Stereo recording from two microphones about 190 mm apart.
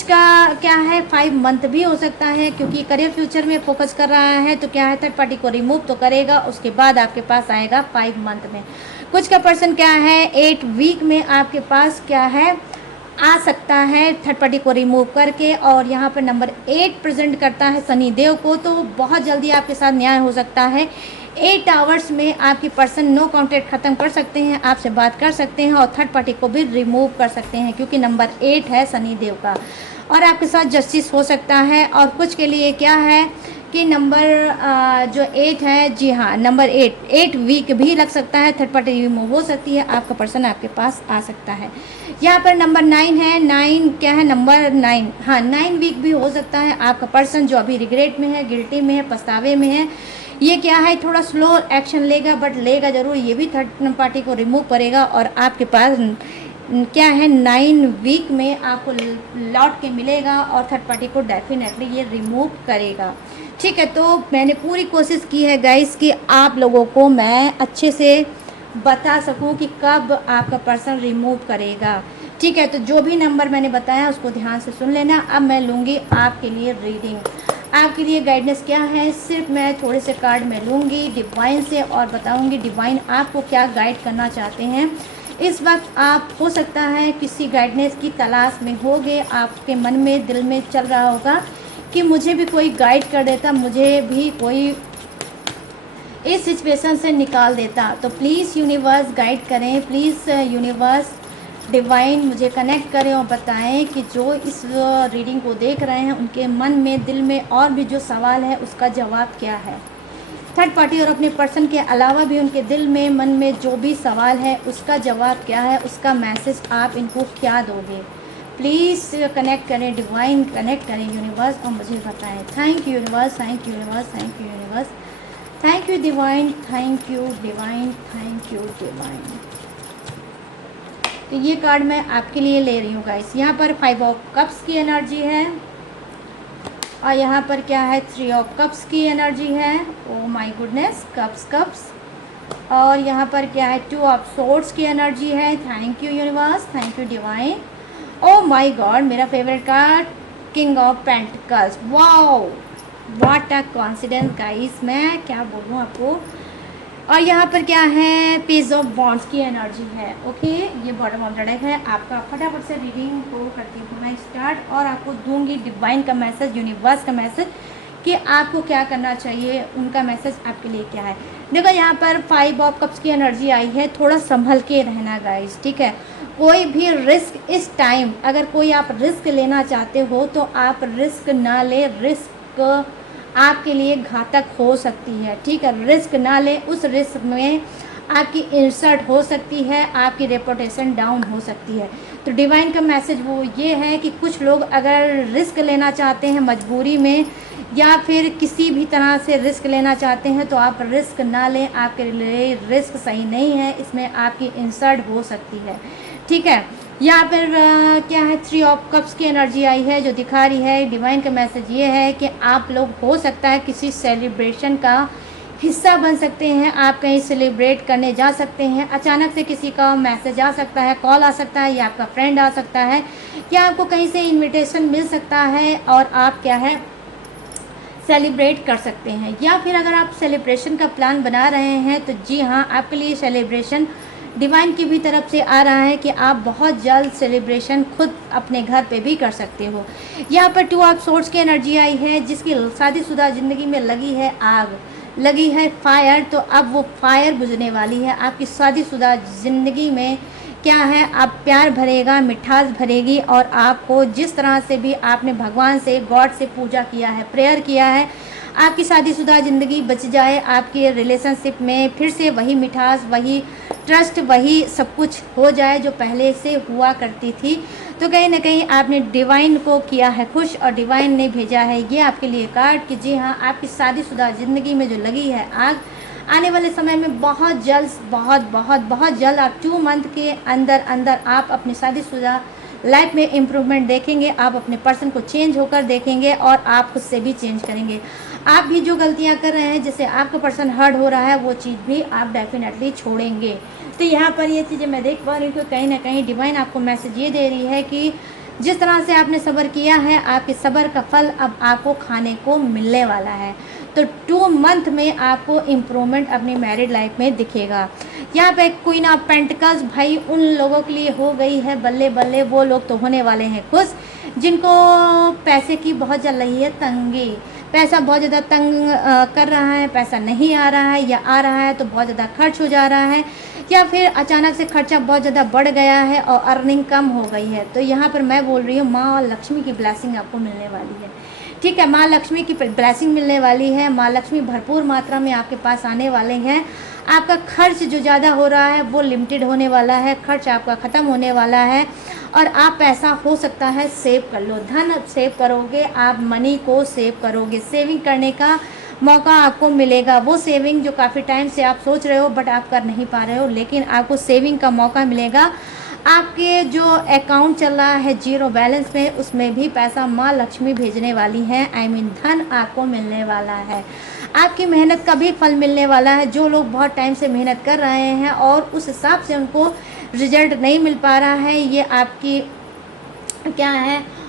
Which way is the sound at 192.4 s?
60° right (ahead or behind).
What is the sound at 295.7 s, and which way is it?
A woman's voice, 55° right (ahead or behind).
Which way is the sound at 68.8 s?
55° right (ahead or behind).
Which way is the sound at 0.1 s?
60° right (ahead or behind).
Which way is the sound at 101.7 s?
55° right (ahead or behind).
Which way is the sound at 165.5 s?
60° right (ahead or behind).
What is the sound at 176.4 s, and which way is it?
A woman's voice, 60° right (ahead or behind).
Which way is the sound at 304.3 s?
60° right (ahead or behind).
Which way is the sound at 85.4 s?
60° right (ahead or behind).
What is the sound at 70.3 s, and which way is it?
A woman's voice, 60° right (ahead or behind).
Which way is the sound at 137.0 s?
60° right (ahead or behind).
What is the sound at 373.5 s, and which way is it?
A woman's voice, 60° right (ahead or behind).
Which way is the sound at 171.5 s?
60° right (ahead or behind).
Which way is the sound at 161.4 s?
60° right (ahead or behind).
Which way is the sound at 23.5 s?
60° right (ahead or behind).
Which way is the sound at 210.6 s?
60° right (ahead or behind).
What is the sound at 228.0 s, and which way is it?
A woman's voice, 60° right (ahead or behind).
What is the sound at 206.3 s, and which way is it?
A woman's voice, 60° right (ahead or behind).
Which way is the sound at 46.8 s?
55° right (ahead or behind).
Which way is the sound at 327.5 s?
60° right (ahead or behind).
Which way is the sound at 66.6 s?
20° right (ahead or behind).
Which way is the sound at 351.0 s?
60° right (ahead or behind).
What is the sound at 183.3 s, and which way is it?
A woman's voice, 60° right (ahead or behind).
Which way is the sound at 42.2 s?
60° right (ahead or behind).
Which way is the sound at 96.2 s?
60° right (ahead or behind).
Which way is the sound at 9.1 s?
60° right (ahead or behind).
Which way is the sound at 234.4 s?
60° right (ahead or behind).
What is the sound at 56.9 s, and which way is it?
A woman's voice, 55° right (ahead or behind).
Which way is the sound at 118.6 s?
60° right (ahead or behind).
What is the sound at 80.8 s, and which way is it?
A woman's voice, 60° right (ahead or behind).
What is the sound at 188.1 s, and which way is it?
A woman's voice, 60° right (ahead or behind).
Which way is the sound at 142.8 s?
60° right (ahead or behind).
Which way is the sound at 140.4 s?
60° right (ahead or behind).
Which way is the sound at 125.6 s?
60° right (ahead or behind).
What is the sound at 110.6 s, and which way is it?
A woman's voice, 60° right (ahead or behind).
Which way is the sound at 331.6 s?
60° right (ahead or behind).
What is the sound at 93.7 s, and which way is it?
A woman's voice, 60° right (ahead or behind).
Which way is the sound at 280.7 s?
60° right (ahead or behind).